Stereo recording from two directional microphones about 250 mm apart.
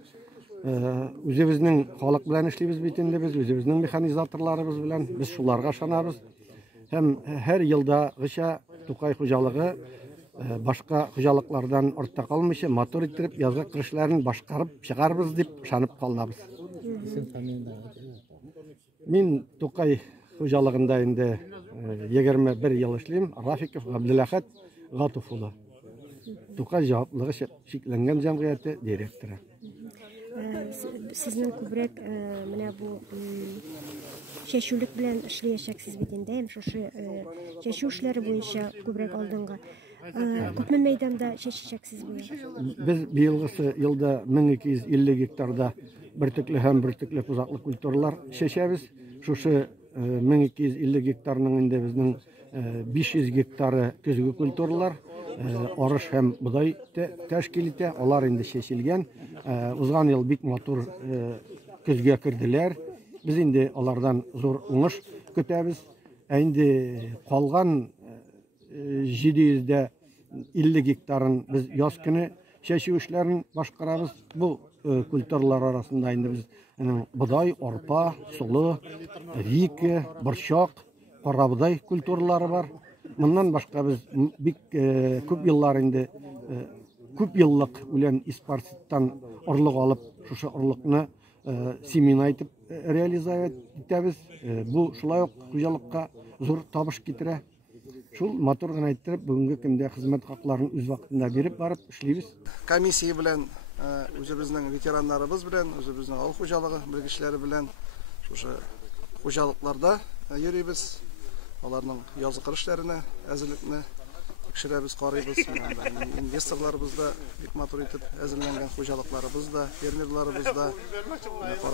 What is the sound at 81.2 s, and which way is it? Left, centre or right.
A man's voice, centre.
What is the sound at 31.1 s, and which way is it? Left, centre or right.
Speech, right.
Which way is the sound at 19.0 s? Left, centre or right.
Centre.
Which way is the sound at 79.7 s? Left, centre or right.
Centre.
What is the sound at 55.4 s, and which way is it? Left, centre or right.
Speech, right.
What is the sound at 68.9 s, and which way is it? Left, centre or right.
A man's voice, centre.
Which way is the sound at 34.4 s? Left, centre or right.
Right.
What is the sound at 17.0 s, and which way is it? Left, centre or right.
Speech, right.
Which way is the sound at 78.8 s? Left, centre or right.
Right.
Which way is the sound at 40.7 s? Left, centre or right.
Right.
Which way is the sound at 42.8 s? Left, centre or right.
Centre.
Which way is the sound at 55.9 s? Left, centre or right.
Centre.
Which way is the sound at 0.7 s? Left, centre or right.
Centre.